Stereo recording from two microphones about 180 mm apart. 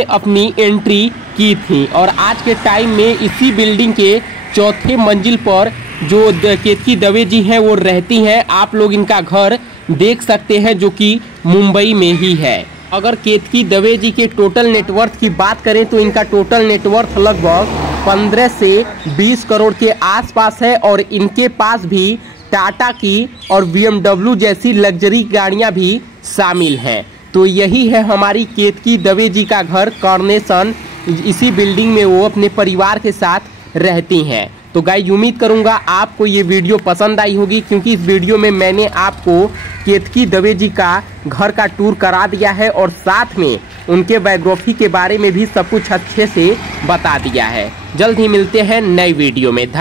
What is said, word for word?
अपनी एंट्री की थी और आज के टाइम में इसी बिल्डिंग के चौथे मंजिल पर जो केतकी दवे जी हैं वो रहती हैं। आप लोग इनका घर देख सकते हैं जो कि मुंबई में ही है। अगर केतकी दवे जी के टोटल नेटवर्थ की बात करें तो इनका टोटल नेटवर्थ लगभग पंद्रह से बीस करोड़ के आसपास है और इनके पास भी टाटा की और बी एम डब्ल्यू जैसी लग्जरी गाड़ियां भी शामिल हैं। तो यही है हमारी केतकी दवे जी का घर कॉर्नेशन। इसी बिल्डिंग में वो अपने परिवार के साथ रहती हैं। तो गाइस उम्मीद करूंगा आपको ये वीडियो पसंद आई होगी, क्योंकि इस वीडियो में मैंने आपको केतकी दवे जी का घर का टूर करा दिया है और साथ में उनके बायोग्राफी के बारे में भी सब कुछ अच्छे से बता दिया है। जल्द ही मिलते हैं नई वीडियो में।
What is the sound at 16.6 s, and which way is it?
Speech, 20° right (ahead or behind).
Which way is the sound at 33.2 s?
20° right (ahead or behind).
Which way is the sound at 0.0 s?
35° right (ahead or behind).